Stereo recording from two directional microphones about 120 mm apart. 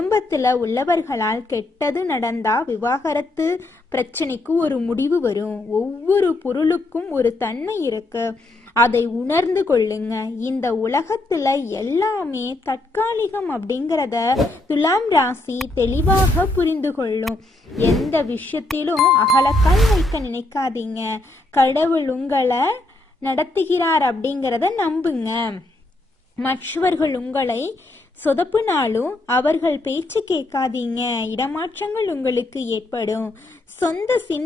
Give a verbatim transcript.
குடும்பத்துல உள்ளவர்களால் கெட்டது நடந்தா விவாகரத்து பிரச்சனைக்கு ஒரு முடிவு வரும். ஒவ்வொரு பொருளுக்கும் ஒரு தன்மை இருக்கு, அதை உணர்ந்து கொள்ளுங்க. இந்த உலகத்துல எல்லாமே தற்காலிகம் அப்படிங்கிறத துலாம் ராசி தெளிவாக புரிந்து கொள்ளும். எந்த விஷயத்திலும் அகலக்கால் வைக்க நினைக்காதீங்க. கடவுள் உங்களை நடத்துகிறார் அப்படிங்கிறத நம்புங்க. மற்றவர்கள் உங்களை சொதப்புனாலும் அவர்கள் பேச்சு கேட்காதீங்க. இடமாற்றங்கள் உங்களுக்கு ஏற்படும். சொந்த சிந்தனை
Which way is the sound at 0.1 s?
25° left (ahead or behind).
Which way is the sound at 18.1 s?
20° left (ahead or behind).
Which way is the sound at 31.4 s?
15° left (ahead or behind).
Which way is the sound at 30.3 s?
30° left (ahead or behind).